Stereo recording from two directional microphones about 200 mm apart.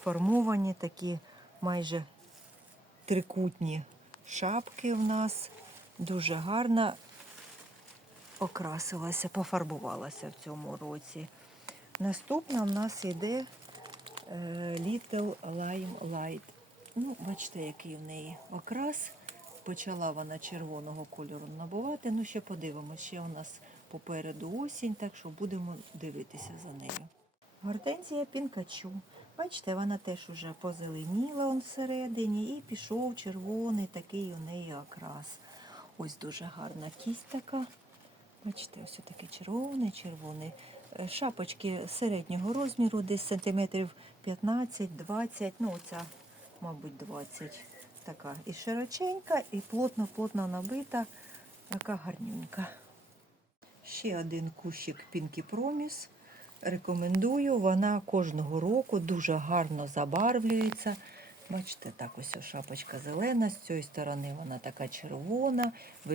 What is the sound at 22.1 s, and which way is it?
Speech, 40° right (ahead or behind).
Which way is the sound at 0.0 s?
5° right (ahead or behind).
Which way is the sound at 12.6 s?
20° right (ahead or behind).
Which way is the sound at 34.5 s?
20° right (ahead or behind).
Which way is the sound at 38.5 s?
30° right (ahead or behind).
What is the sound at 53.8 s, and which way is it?
Speech, 45° right (ahead or behind).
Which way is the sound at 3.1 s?
30° right (ahead or behind).